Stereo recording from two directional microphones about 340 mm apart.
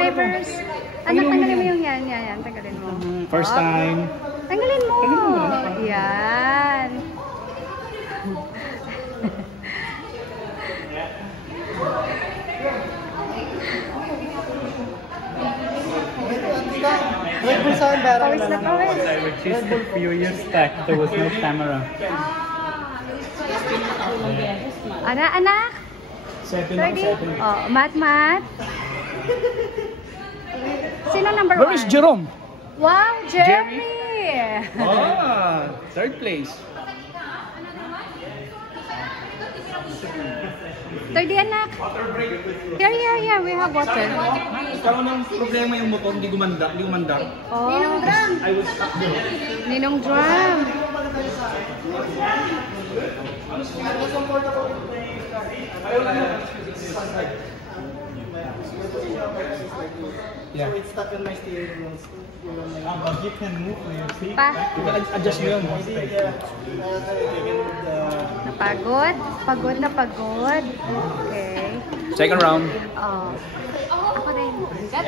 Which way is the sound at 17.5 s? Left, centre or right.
Centre.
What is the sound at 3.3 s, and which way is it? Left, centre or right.
Speech, centre.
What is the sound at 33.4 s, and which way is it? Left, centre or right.
A man's voice, right.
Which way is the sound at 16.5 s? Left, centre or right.
Centre.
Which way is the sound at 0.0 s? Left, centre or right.
Centre.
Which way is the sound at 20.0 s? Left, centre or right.
Right.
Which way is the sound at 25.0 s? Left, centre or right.
Centre.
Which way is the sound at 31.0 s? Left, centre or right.
Centre.